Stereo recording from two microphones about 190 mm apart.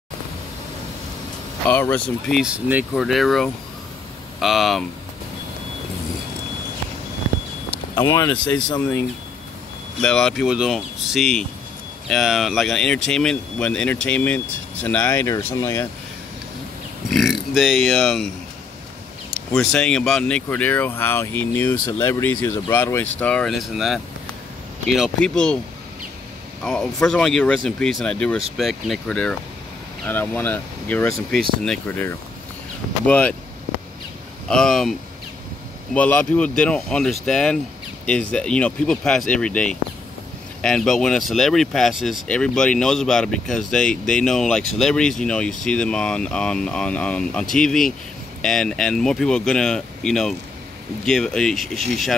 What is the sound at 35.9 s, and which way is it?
Speech, 5° left (ahead or behind).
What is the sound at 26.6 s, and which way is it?
Speech, 5° left (ahead or behind).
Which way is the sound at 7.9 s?
20° left (ahead or behind).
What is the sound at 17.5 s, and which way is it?
Speech, centre (ahead or behind).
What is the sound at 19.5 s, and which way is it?
Speech, 5° left (ahead or behind).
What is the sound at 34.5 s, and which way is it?
Speech, 5° left (ahead or behind).